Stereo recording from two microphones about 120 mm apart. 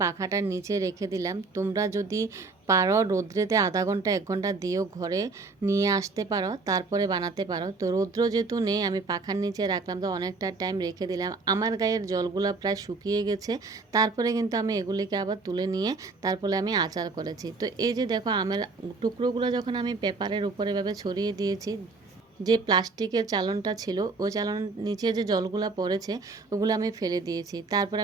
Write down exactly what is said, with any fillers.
পাখাটার নিচে রেখে দিলাম। তোমরা যদি পারো রৌদ্রেতে আধা ঘন্টা এক ঘন্টা দিয়েও ঘরে নিয়ে আসতে পারো, তারপরে বানাতে পারো। তো রৌদ্র যেহেতু নেই আমি পাখার নিচে রাখলাম, তো অনেকটা টাইম রেখে দিলাম। আমার গায়ের জলগুলো প্রায় শুকিয়ে গেছে, তারপরে কিন্তু আমি এগুলিকে আবার তুলে নিয়ে তারপরে আমি আচার করেছি। তো এই যে দেখো আমের টুকরোগুলো যখন আমি পেপারের উপরে এভাবে ছড়িয়ে দিয়েছি, যে প্লাস্টিকের চালনটা ছিল ওই চালন নিচে যে জলগুলো পড়েছে ওগুলো আমি ফেলে দিয়েছি। তারপরে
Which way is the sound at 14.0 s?
30° right (ahead or behind).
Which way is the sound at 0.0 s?
25° right (ahead or behind).